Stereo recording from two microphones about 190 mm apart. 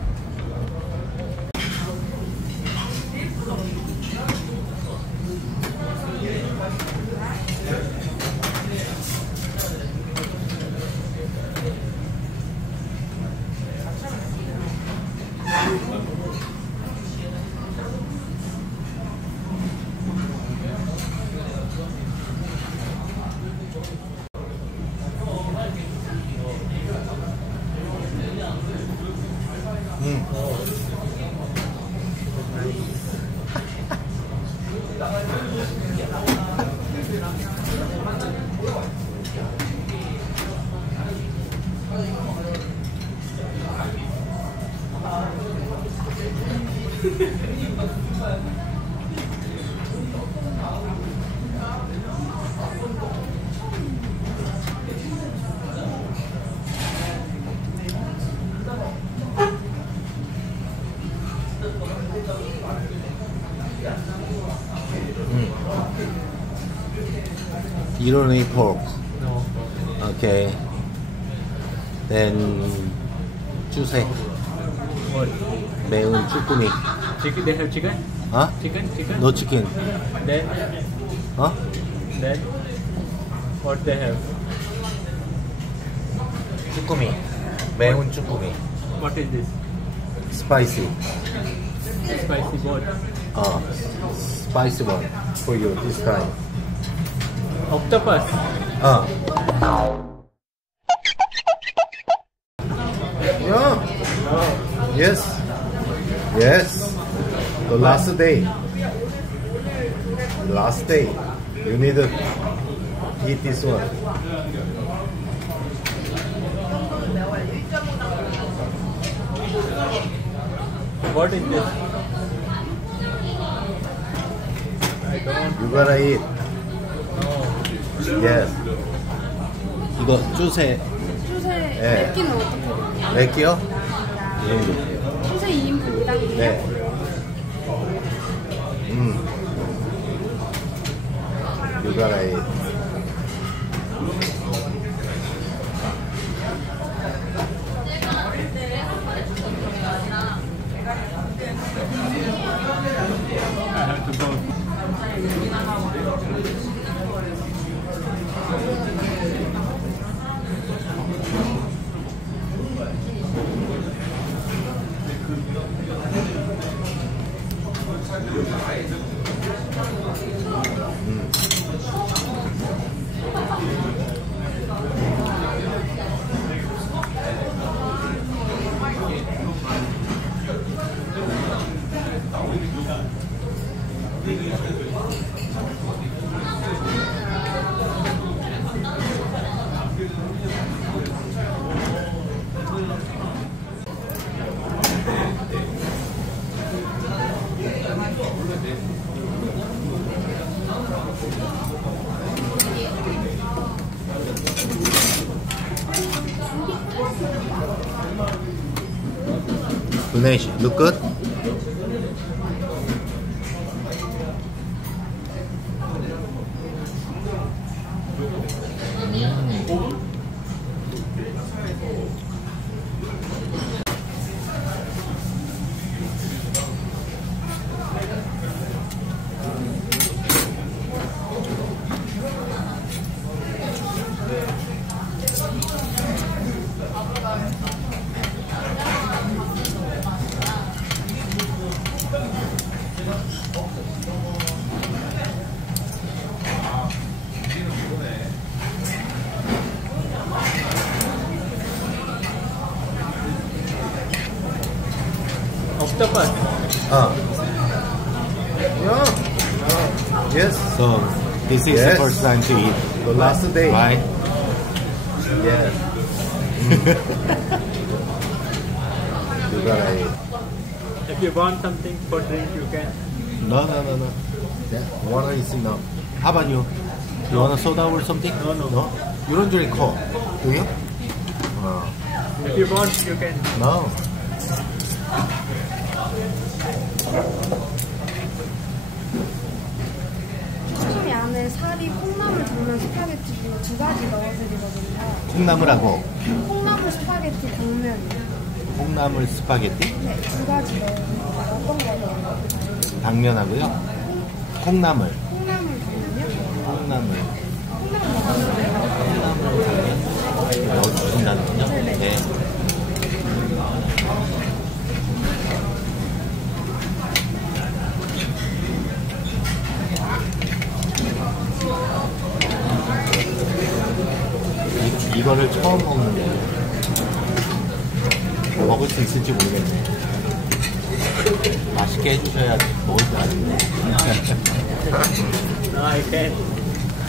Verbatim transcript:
음. You don't eat pork? No. Okay. Then 주세. What? 매운 쭈꾸미. Chicken? They have chicken? Huh? Chicken? Chicken? No chicken. Then? Huh? Then? What they have? 쭈꾸미. 매운 쭈꾸미. What is this? Spicy. Spicy what? Uh, spicy one for you this time. Octopus. Uh. Yeah. Oh. Yes. Yes. The last day. Last day. You need to eat this one. What is this? I don't. You gotta eat. Yes. 이거 주세. 주세 몇 끼는 어떻게 돼요? 몇 끼요? 이 정도. 주세 이 인분 이랑이요? 네. 음. You gotta eat. I have to go. 음. Finish. Look good. Octopus. Ah. Yeah. Oh. Yes. So this is yes. the first time to eat. The last day. Right? Yeah. You gotta eat. If you want something for drink, you can. No, no, no, no. Yeah. Water is enough. How about you? You no. want a soda or something? No, no. No? You don't drink Coke, do you? No. If you want, you can. No. 이 안에 살이 콩나물 당면 스파게티로 두 가지 넣어드리거든요. 콩나물하고? 콩나물 스파게티 당면이요. 콩나물 스파게티? 네, 두 가지 넣어드릴게요. 어떤 거 넣어요? 당면하고요? 콩나물. 콩나물 당면요? 콩나물. 콩나물 콩나물 당면 넣어주신다는 거죠? 네네. 네. 이, 이거를 처음 먹는데 먹을 수 있을지 모르겠네. 맛있게 해주셔야 먹을 줄 아는데. No, I can't.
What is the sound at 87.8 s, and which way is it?
Speech, 5° left (ahead or behind).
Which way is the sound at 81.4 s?
20° left (ahead or behind).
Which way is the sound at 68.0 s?
25° left (ahead or behind).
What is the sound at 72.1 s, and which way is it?
A man's voice, 20° left (ahead or behind).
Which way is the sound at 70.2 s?
25° left (ahead or behind).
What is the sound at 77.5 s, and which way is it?
A man's voice, 25° left (ahead or behind).